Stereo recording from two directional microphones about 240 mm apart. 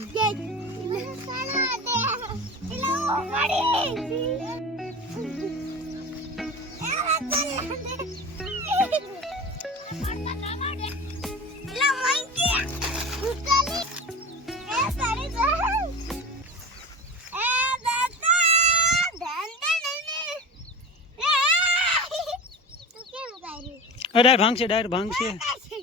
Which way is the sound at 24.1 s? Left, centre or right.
Left.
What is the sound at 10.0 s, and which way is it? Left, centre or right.
Music, left.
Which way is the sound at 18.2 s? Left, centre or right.
Right.